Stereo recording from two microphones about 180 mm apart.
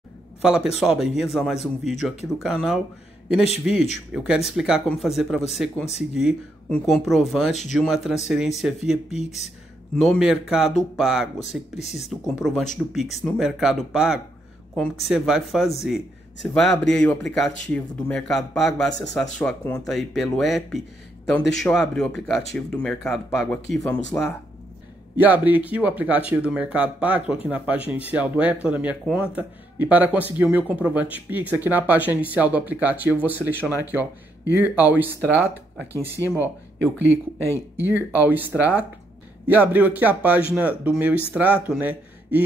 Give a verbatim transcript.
Fala pessoal, bem-vindos a mais um vídeo aqui do canal. E neste vídeo eu quero explicar como fazer para você conseguir um comprovante de uma transferência via Pix no Mercado Pago. Você que precisa do comprovante do Pix no Mercado Pago, como que você vai fazer? Você vai abrir aí o aplicativo do Mercado Pago, vai acessar a sua conta aí pelo app. Então deixa eu abrir o aplicativo do Mercado Pago aqui, vamos lá. E abrir aqui o aplicativo do Mercado Pago, estou aqui na página inicial do app, estou na minha conta. E para conseguir o meu comprovante de Pix, aqui na página inicial do aplicativo, eu vou selecionar aqui, ó, ir ao extrato. Aqui em cima, ó, eu clico em ir ao extrato. E abriu aqui a página do meu extrato, né? E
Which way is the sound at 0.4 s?
5° right (ahead or behind).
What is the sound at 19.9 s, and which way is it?
Speech, centre (ahead or behind).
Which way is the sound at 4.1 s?
5° right (ahead or behind).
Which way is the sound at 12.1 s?
Centre (ahead or behind).